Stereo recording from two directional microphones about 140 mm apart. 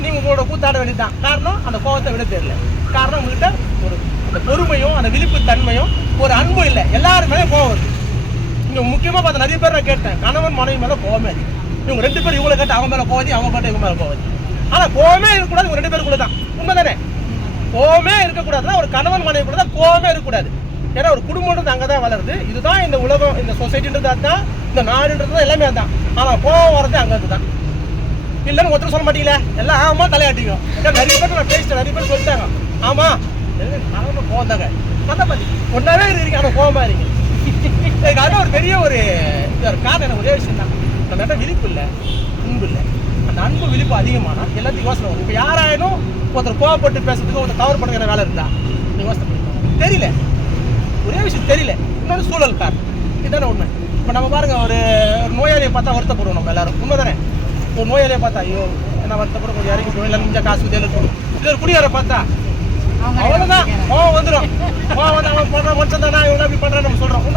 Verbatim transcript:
நீங்க உங்களோட கூத்தாட வேண்டியதுதான். காரணம் அந்த கோபத்தை விட தெரியல. காரணம் உங்ககிட்ட ஒரு அந்த பொறுமையும் அந்த விழிப்பு தன்மையும் ஒரு அன்பும் இல்லை. எல்லாரும் மேலே கோபம் வருது. இங்க முக்கியமா பார்த்த நிறைய பேர் நான் கேட்டேன், கணவன் மனைவி மேல கோபமே அதிகம். இவங்க ரெண்டு பேரும் இவங்களை கேட்டு அவங்க மேல கோவதி, அவங்க கேட்டு இவங்க மேல கோவதி. ஆனா கோவமே இருக்கக்கூடாது இவங்க ரெண்டு பேருக்குள்ள தான். உண்மைதானே? கோவமே இருக்கக்கூடாதுன்னா ஒரு கணவன் மனைவி கூட தான் கோவமே இருக்கக்கூடாது. ஏன்னா ஒரு குடும்பம்ன்றது அங்கதான் வளருது. இதுதான் இந்த உலகம், இந்த சொசைட்டின்றது அதுதான், இந்த நாடுன்றது தான், எல்லாமே அதுதான். ஆனா கோவம் வர்றது அங்க இருந்துதான். இல்லைன்னு ஒருத்தர் சொல்ல மாட்டீங்களே, எல்லாம் ஆமா தலையாட்டிக்கும். நிறைய பேர் நான் பேசிட்டேன், நிறைய பேர் சொல்லிட்டாங்க ஆமா கணவன் கோவம் தாங்க. பார்த்தா பாத்தி ஒன்னாவே இருக்கீங்க, ஆனா கோவமா இருக்கீங்க. அதுக்காக ஒரு பெரிய ஒரு காரணம் எனக்கு ஒரே விஷயம் தான், நம்ம விழிப்பு இல்லை, அன்பு இல்லை. அந்த அன்பு விழிப்பு அதிகமானா எல்லாத்தையும் யோசனை வரும். இப்போ யாராயினும் ஒருத்தர் கோவப்பட்டு பேசுறதுக்கு ஒருத்தர் கவர் பண்ணுற வேலை இருந்தா நீங்கள் யோசனை பண்ணிருக்காங்க. தெரியல, ஒரே விஷயம் தெரியல. இன்னொரு சூழல் காரணம். இதுதானே உண்மை. இப்போ நம்ம பாருங்க, ஒரு நோயாளியை பார்த்தா வருத்தப்படுவோம் நம்ம எல்லாரும். உண்மை தானே? ஒரு நோயாளியை பார்த்தா ஐயோ என்ன வருத்தப்படும், கொஞ்சம் இறங்கி போய் இல்லை மிஞ்ச காசு தேவை போடும். இல்லை ஒரு குடியாரை பார்த்தா அவ்வளோதான் கோவம் வந்துடும். கோவம் வந்து அவன் பண்ணுற மனுஷன் தானே, இவங்க அப்படி பண்ணுறான்னு நம்ம சொல்கிறோம்.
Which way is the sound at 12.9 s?
25° left (ahead or behind).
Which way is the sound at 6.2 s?
20° left (ahead or behind).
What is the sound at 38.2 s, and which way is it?
A man's voice, 20° left (ahead or behind).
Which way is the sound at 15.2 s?
20° left (ahead or behind).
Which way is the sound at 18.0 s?
20° left (ahead or behind).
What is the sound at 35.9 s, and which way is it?
Speech, 15° left (ahead or behind).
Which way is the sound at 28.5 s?
20° left (ahead or behind).